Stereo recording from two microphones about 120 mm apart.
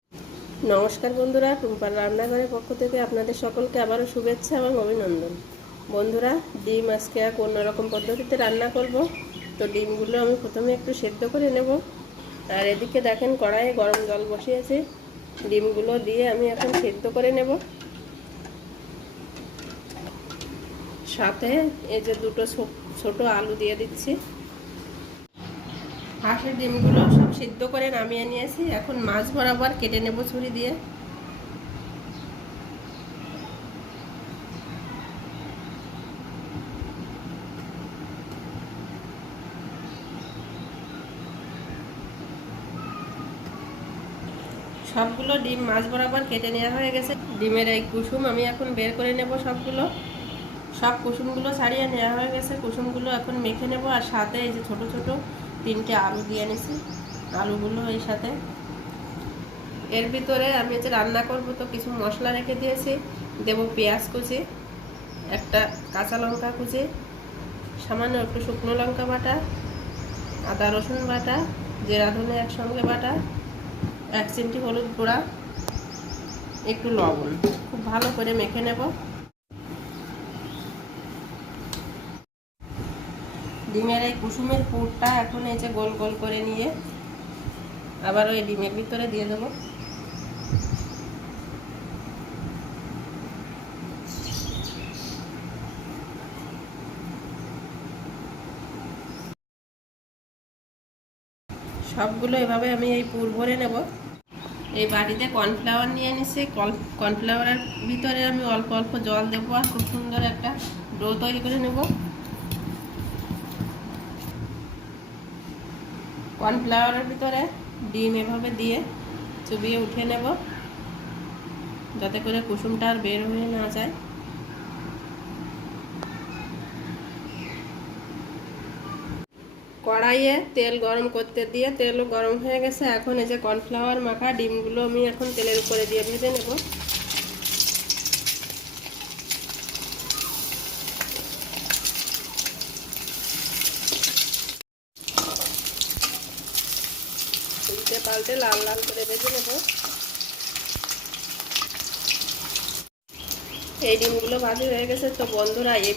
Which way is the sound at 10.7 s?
55° left (ahead or behind).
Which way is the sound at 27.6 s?
60° right (ahead or behind).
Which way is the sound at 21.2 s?
90° left.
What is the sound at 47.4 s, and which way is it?
A woman's voice, 55° right (ahead or behind).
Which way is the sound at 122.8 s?
60° left (ahead or behind).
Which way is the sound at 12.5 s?
80° left.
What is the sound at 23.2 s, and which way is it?
A woman's voice, 80° left.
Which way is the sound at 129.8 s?
80° left.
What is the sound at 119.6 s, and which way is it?
Speech, 65° left (ahead or behind).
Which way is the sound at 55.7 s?
50° right (ahead or behind).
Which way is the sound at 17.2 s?
70° left (ahead or behind).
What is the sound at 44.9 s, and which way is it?
A woman's voice, 80° right.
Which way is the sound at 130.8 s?
80° left.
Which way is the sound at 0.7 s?
55° left (ahead or behind).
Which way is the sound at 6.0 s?
50° left (ahead or behind).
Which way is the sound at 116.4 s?
35° left (ahead or behind).